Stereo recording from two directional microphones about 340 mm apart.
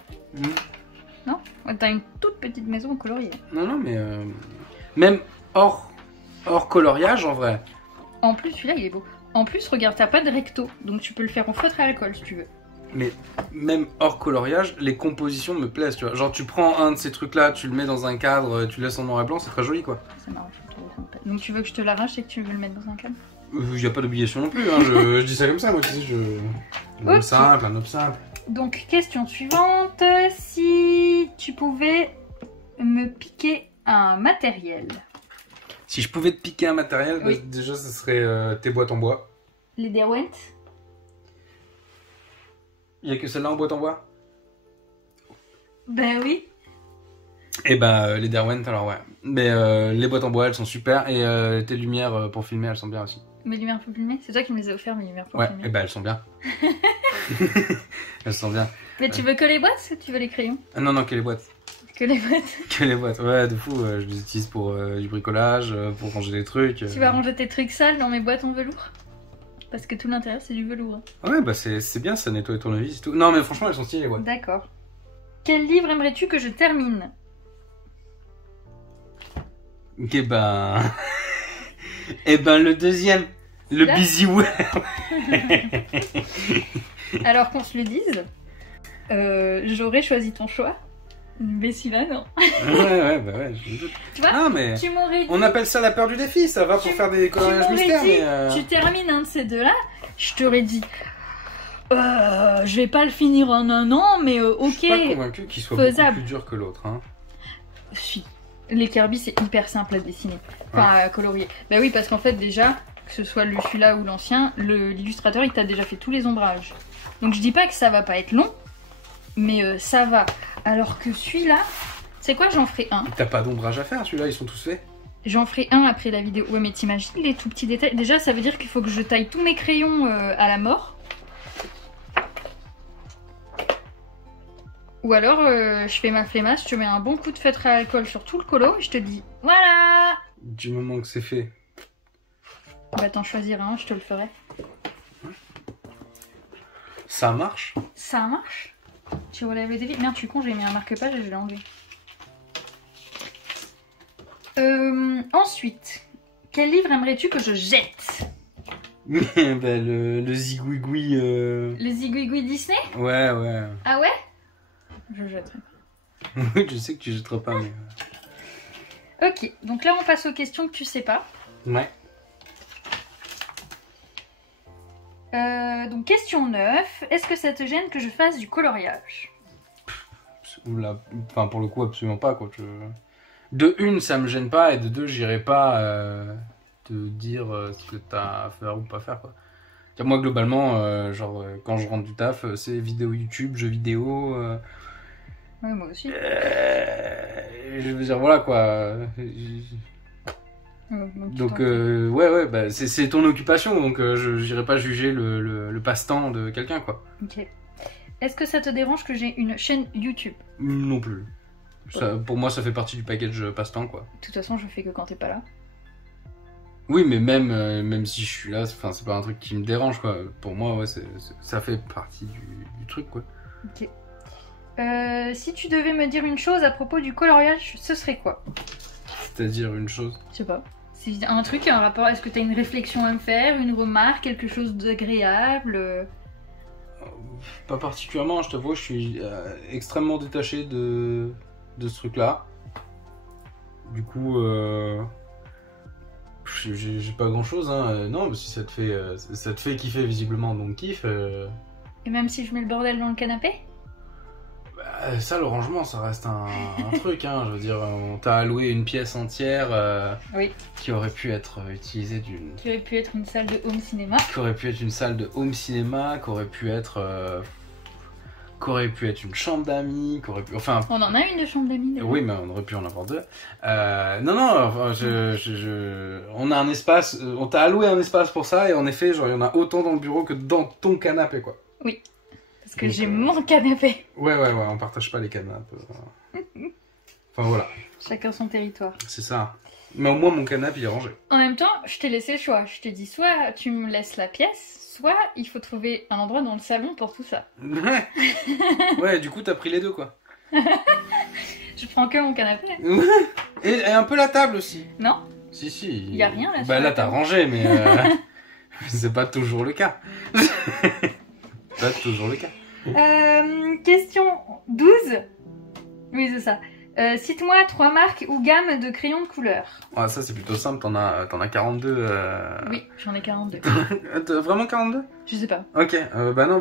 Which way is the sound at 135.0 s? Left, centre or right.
Left.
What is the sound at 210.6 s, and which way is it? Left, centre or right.
Speech, centre.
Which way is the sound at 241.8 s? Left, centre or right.
Centre.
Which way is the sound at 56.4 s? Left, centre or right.
Left.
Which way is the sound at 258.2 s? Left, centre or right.
Centre.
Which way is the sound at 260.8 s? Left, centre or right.
Centre.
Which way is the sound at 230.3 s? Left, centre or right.
Left.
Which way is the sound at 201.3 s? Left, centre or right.
Centre.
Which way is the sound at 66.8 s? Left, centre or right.
Left.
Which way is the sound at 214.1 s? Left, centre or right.
Left.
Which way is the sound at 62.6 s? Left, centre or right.
Centre.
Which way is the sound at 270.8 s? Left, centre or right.
Left.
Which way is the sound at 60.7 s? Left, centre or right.
Centre.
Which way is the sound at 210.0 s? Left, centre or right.
Left.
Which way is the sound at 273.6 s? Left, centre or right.
Centre.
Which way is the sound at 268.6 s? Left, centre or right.
Centre.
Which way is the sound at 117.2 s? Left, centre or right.
Left.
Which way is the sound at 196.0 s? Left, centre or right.
Centre.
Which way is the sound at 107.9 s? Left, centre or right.
Centre.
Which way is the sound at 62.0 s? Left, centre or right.
Left.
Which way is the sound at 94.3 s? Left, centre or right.
Centre.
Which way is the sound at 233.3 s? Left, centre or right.
Left.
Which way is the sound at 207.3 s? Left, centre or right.
Left.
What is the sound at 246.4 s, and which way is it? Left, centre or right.
Speech, centre.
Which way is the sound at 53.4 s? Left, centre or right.
Left.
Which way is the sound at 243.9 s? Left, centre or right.
Centre.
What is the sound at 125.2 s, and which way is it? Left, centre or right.
Speech, left.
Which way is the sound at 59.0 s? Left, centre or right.
Left.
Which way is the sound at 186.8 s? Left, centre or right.
Centre.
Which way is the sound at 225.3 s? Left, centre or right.
Left.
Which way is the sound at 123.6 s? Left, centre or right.
Centre.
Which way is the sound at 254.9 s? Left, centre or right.
Centre.